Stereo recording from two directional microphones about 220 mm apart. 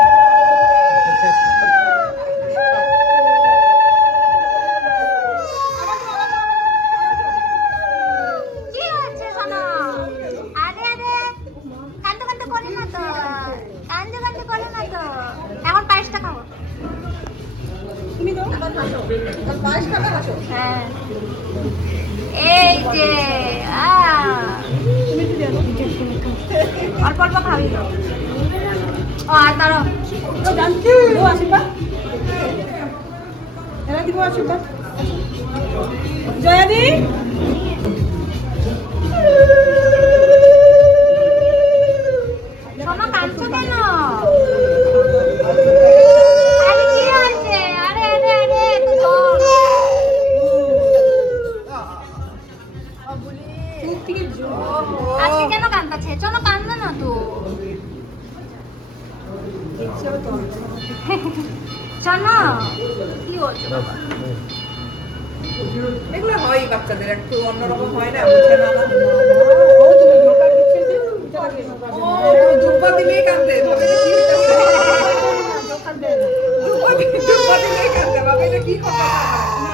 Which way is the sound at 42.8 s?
10° right (ahead or behind).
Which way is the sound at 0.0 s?
10° right (ahead or behind).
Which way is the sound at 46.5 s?
10° right (ahead or behind).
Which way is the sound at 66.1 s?
40° right (ahead or behind).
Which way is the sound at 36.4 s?
10° right (ahead or behind).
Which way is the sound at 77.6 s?
Centre (ahead or behind).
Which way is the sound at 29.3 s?
10° right (ahead or behind).